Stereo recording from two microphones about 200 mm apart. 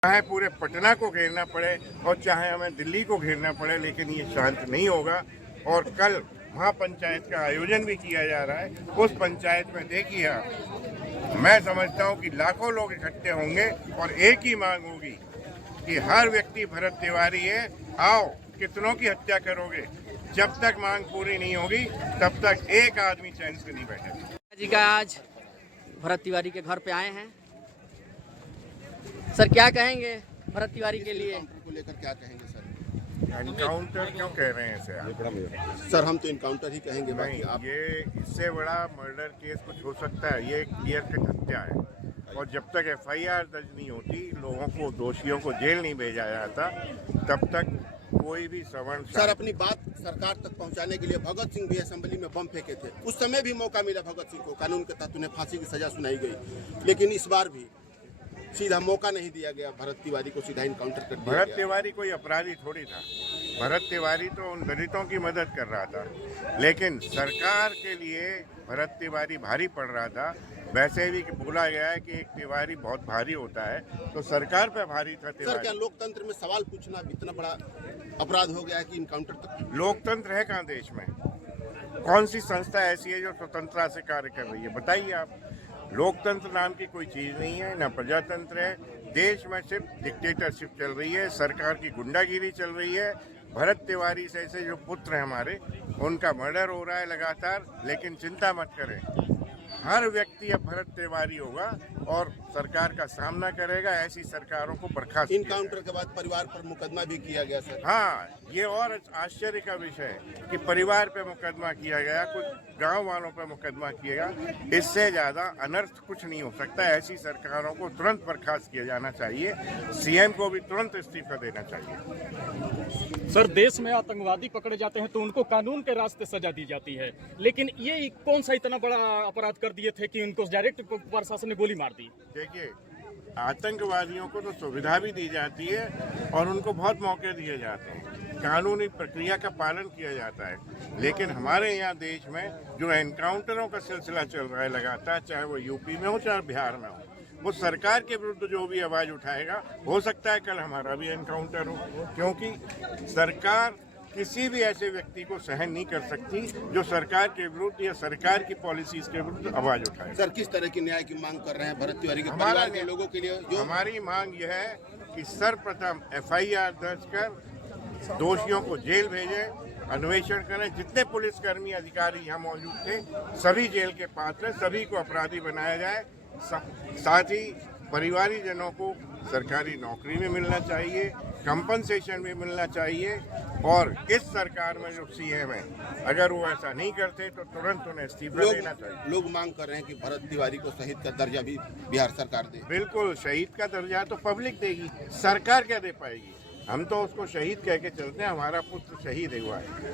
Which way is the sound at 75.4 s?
35° left (ahead or behind).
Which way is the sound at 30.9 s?
40° left (ahead or behind).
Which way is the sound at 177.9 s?
5° left (ahead or behind).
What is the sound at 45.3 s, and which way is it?
A man's voice, 5° left (ahead or behind).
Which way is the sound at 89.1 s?
5° left (ahead or behind).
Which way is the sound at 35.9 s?
35° left (ahead or behind).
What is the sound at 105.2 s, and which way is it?
Speech, 30° left (ahead or behind).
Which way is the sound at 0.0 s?
5° left (ahead or behind).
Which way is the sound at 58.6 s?
35° left (ahead or behind).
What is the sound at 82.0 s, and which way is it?
Speech, 10° left (ahead or behind).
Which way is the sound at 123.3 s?
45° right (ahead or behind).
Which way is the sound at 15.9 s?
Centre (ahead or behind).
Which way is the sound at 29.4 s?
5° right (ahead or behind).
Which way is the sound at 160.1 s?
50° left (ahead or behind).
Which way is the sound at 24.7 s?
Centre (ahead or behind).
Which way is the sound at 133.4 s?
5° left (ahead or behind).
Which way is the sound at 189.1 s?
50° left (ahead or behind).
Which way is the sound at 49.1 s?
45° left (ahead or behind).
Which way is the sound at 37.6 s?
15° left (ahead or behind).